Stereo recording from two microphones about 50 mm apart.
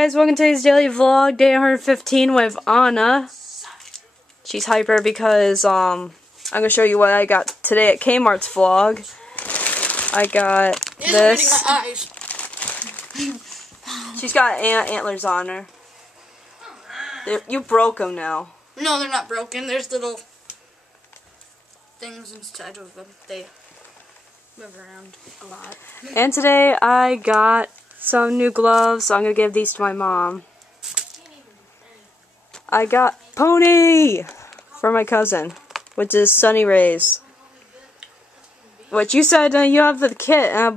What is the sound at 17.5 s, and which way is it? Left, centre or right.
Speech, left.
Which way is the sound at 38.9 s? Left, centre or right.
Left.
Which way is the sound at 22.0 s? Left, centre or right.
Centre.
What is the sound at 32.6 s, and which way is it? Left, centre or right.
Speech, left.